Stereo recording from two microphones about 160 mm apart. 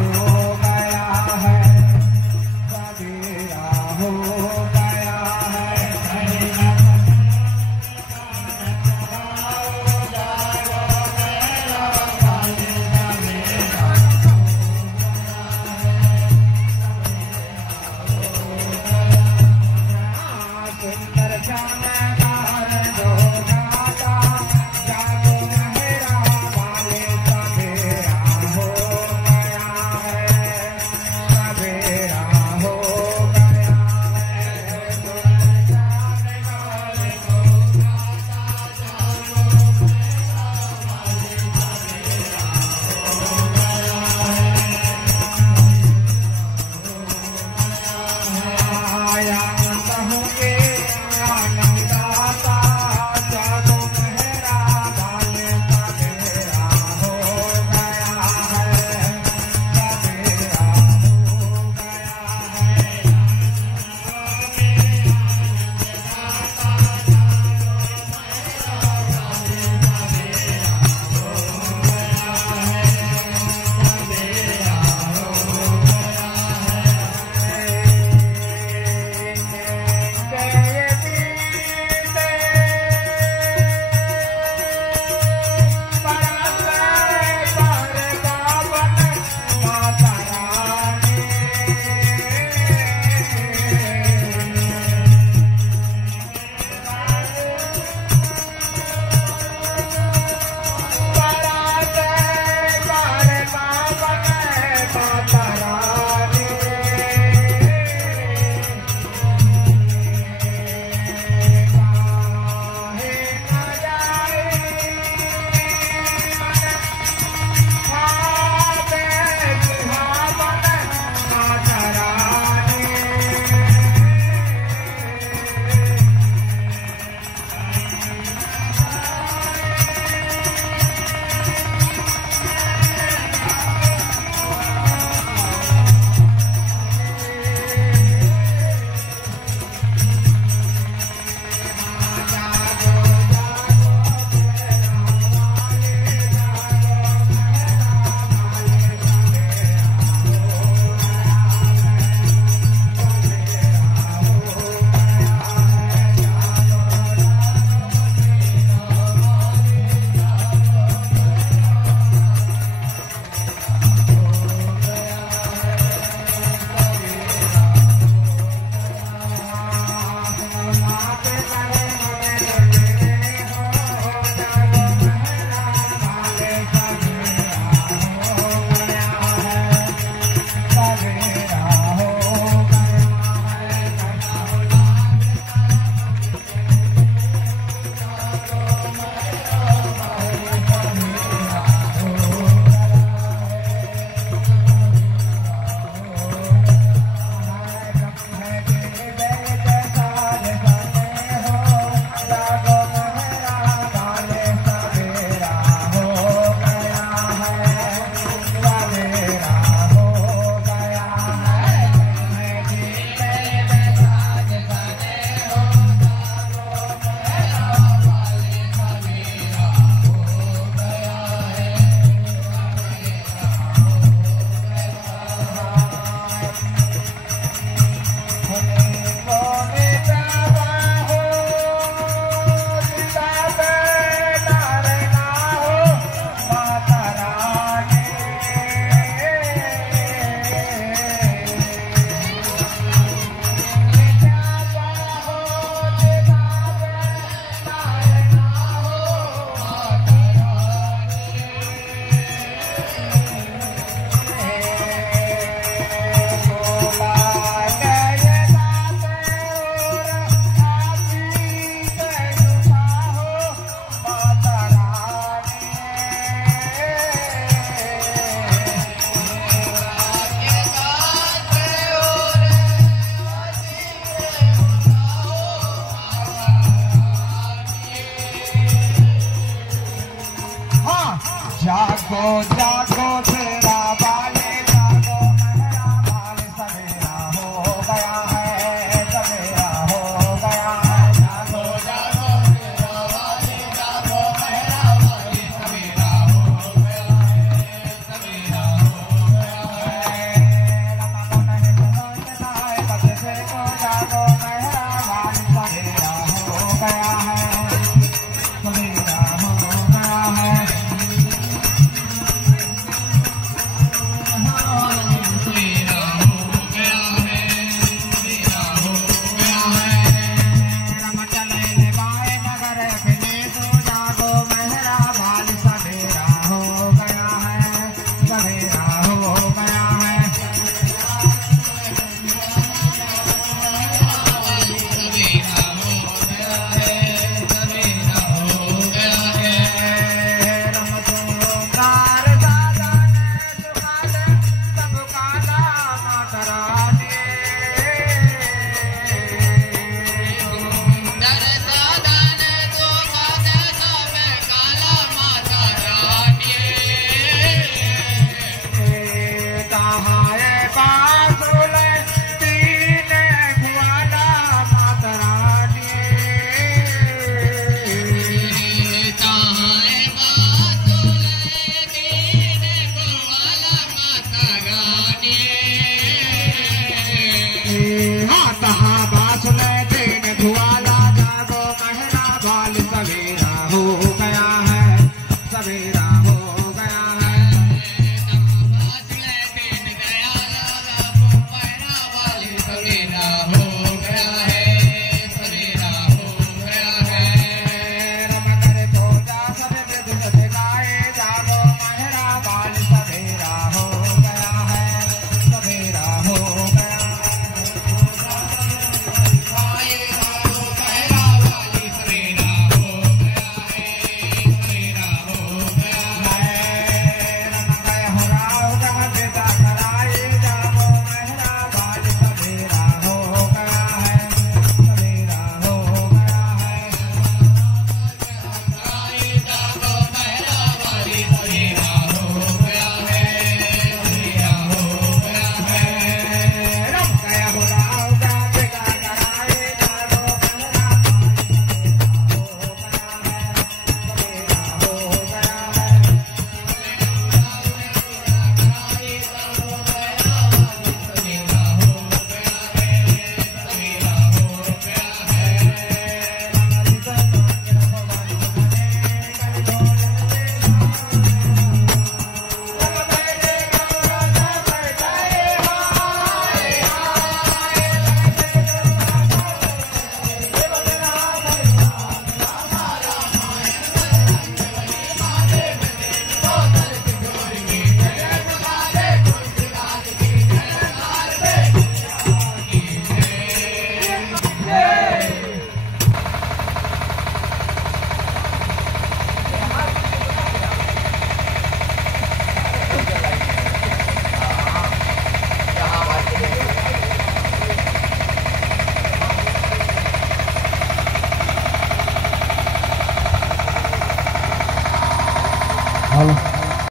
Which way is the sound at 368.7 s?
90° left.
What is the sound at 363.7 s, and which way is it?
Music, 90° left.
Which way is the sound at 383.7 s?
90° left.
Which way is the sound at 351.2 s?
90° left.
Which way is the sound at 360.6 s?
90° left.